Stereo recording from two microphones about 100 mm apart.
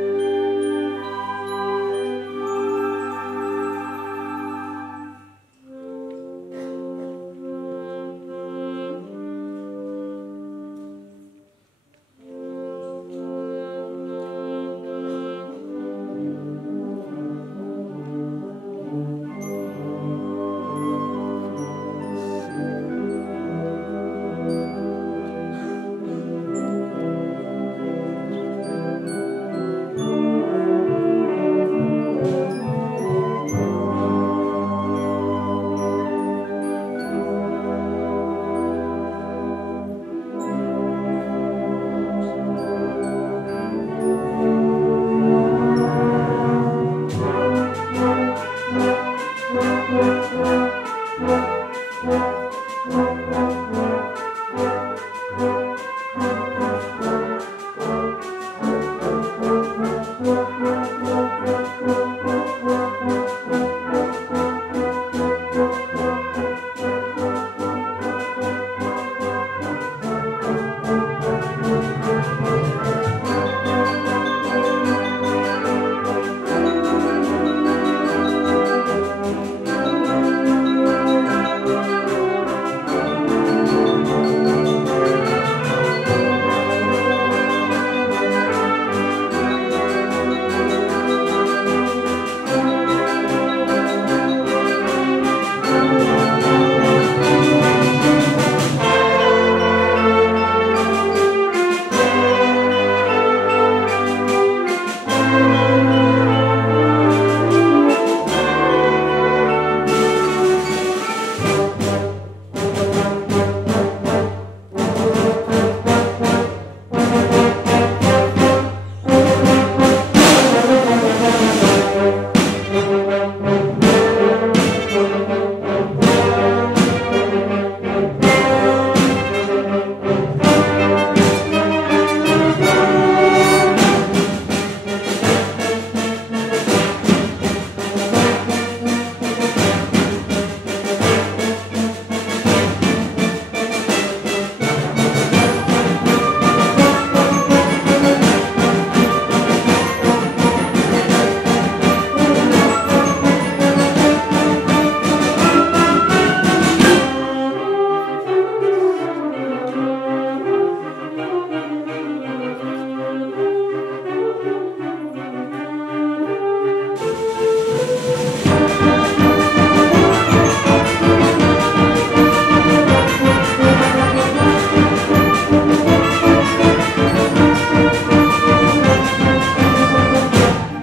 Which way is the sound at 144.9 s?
5° right (ahead or behind).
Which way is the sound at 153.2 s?
5° right (ahead or behind).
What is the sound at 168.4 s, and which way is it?
Music, 5° right (ahead or behind).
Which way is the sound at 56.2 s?
5° right (ahead or behind).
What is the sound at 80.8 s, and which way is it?
Music, 5° right (ahead or behind).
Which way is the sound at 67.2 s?
5° right (ahead or behind).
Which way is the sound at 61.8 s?
5° right (ahead or behind).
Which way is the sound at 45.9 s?
15° right (ahead or behind).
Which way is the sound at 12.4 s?
15° right (ahead or behind).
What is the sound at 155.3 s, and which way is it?
Music, 5° right (ahead or behind).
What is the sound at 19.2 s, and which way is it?
Music, centre (ahead or behind).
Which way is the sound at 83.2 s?
5° right (ahead or behind).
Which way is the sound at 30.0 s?
5° left (ahead or behind).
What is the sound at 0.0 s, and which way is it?
Music, centre (ahead or behind).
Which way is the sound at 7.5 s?
15° right (ahead or behind).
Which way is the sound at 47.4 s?
5° right (ahead or behind).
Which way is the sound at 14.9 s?
10° right (ahead or behind).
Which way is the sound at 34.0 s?
5° right (ahead or behind).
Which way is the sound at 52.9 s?
5° right (ahead or behind).